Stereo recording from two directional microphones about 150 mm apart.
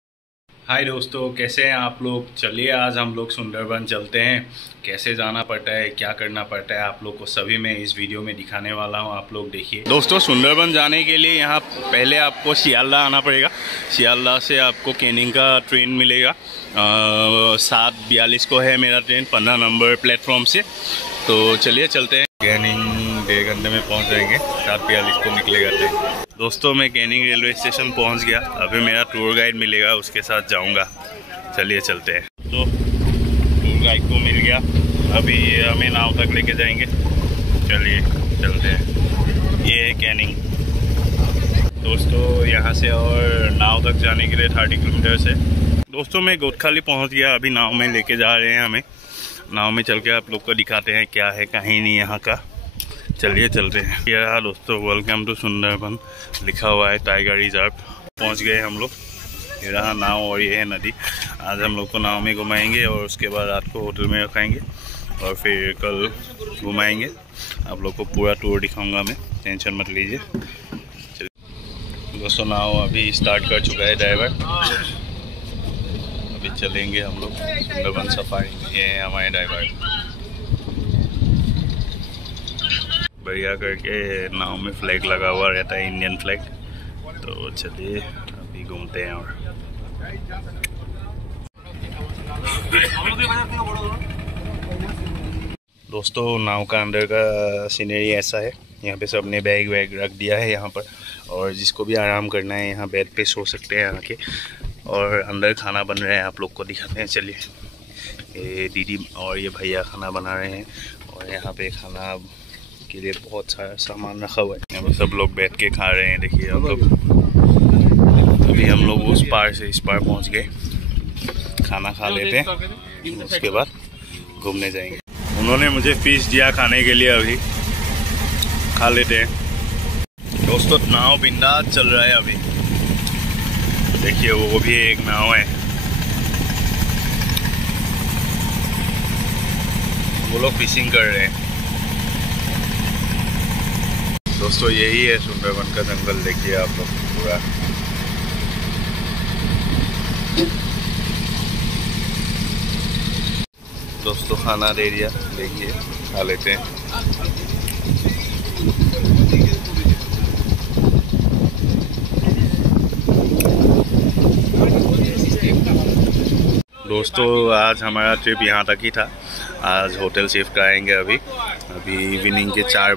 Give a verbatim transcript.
हाय दोस्तों, कैसे हैं आप लोग। चलिए आज हम लोग सुंदरबन चलते हैं। कैसे जाना पड़ता है, क्या करना पड़ता है, आप लोग को सभी मैं इस वीडियो में दिखाने वाला हूं। आप लोग देखिए दोस्तों, सुंदरबन जाने के लिए यहाँ पहले आपको सियालदा आना पड़ेगा। सियालदा से आपको कैनिंग का ट्रेन मिलेगा। सात बयालीस को है मेरा ट्रेन, पंद्रह नंबर प्लेटफॉर्म से। तो चलिए चलते हैं। कैनिंग डेढ़ घंटे में पहुँच जाएंगे। सात बयालीस को निकलेगा ट्रेन। दोस्तों मैं कैनिंग रेलवे स्टेशन पहुंच गया। अभी मेरा टूर गाइड मिलेगा, उसके साथ जाऊंगा। चलिए चलते हैं। तो टूर गाइड को मिल गया, अभी हमें नाव तक लेके जाएंगे। चलिए चलते हैं। ये है कैनिंग दोस्तों। यहाँ से और नाव तक जाने के लिए थर्टी किलोमीटर है। दोस्तों मैं गोदखाली पहुँच गया। अभी नाव में लेके जा रहे हैं हमें। नाव में चल के आप लोग को दिखाते हैं क्या है कहीं नहीं यहाँ का। चलिए चलते हैं। यह दोस्तों वेलकम टू सुंदरबन लिखा हुआ है, टाइगर रिजर्व। पहुंच गए हम लोग। ये रहा नाव और ये है नदी। आज हम लोग को नाव में घुमाएंगे और उसके बाद रात को होटल में रखाएंगे और फिर कल घुमाएंगे। आप लोग को पूरा टूर दिखाऊंगा मैं, टेंशन मत लीजिए। दोस्तों नाव अभी स्टार्ट कर चुका है ड्राइवर। अभी चलेंगे हम लोग सुंदरबन सफारी। ये है हमारे ड्राइवर। बढ़िया करके नाव में फ्लैग लगा हुआ रहता है, इंडियन फ्लैग। तो चलिए अभी घूमते हैं। और दोस्तों नाव का अंदर का सीनरी ऐसा है। यहाँ पे सबने बैग वैग रख दिया है यहाँ पर, और जिसको भी आराम करना है यहाँ बेड पे सो सकते हैं आके। और अंदर खाना बन रहा है, आप लोग को दिखाते हैं। चलिए ये दीदी और ये भैया खाना बना रहे हैं। और यहाँ पे खाना के लिए बहुत सारा सामान रखा हुआ है। यहाँ पर सब लोग बैठ के खा रहे हैं। देखिए हम लोग अभी हम लोग उस पार से इस पार पहुँच गए। खाना खा लेते हैं, उसके बाद घूमने जाएंगे। उन्होंने मुझे फिश दिया खाने के लिए, अभी खा लेते हैं। दोस्तों नाव बिंदास चल रहा है अभी। देखिए वो भी एक नाव है। वो लोग फिशिंग कर रहे हैं। दोस्तों यही है सुंदरबन का जंगल। देखिए आप लोग पूरा। दोस्तों खाना दे दिया, देखिए खा लेते हैं। दोस्तों आज हमारा ट्रिप यहाँ तक ही था। आज होटल शिफ्ट कराएंगे। अभी अभी इवनिंग के चार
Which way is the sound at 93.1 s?
40° right (ahead or behind).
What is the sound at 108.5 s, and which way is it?
Speech, 10° right (ahead or behind).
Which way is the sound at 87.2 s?
15° right (ahead or behind).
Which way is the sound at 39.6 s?
5° right (ahead or behind).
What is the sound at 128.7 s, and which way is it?
Speech, 10° left (ahead or behind).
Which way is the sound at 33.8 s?
25° right (ahead or behind).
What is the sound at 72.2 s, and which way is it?
Speech, 5° right (ahead or behind).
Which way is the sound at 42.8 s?
25° right (ahead or behind).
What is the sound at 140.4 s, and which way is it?
Speech, 10° right (ahead or behind).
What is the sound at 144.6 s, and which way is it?
Speech, centre (ahead or behind).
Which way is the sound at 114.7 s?
5° right (ahead or behind).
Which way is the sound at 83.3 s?
10° right (ahead or behind).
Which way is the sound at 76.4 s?
5° right (ahead or behind).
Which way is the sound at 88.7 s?
5° right (ahead or behind).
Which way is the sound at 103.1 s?
5° right (ahead or behind).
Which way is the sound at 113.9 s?
20° left (ahead or behind).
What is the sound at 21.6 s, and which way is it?
Speech, 20° right (ahead or behind).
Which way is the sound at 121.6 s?
10° right (ahead or behind).